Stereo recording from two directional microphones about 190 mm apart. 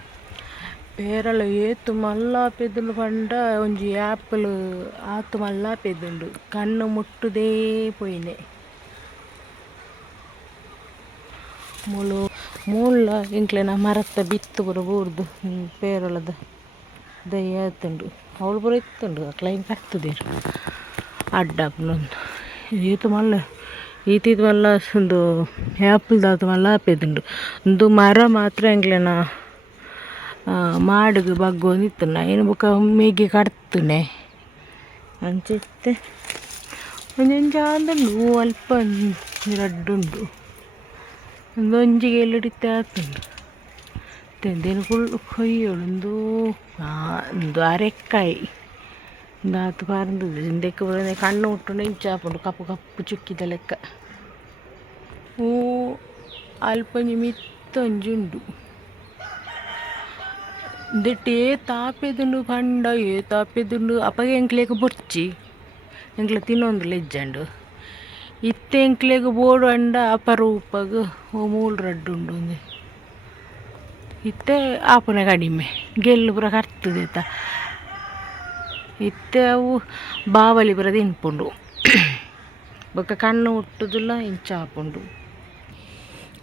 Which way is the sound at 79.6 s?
25° right (ahead or behind).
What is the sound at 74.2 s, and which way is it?
Speech, centre (ahead or behind).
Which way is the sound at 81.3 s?
Centre (ahead or behind).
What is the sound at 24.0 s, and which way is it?
Speech, centre (ahead or behind).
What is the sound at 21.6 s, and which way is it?
Speech, centre (ahead or behind).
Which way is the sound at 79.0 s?
Centre (ahead or behind).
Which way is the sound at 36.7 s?
5° left (ahead or behind).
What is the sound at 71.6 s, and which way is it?
Speech, 10° right (ahead or behind).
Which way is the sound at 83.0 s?
5° left (ahead or behind).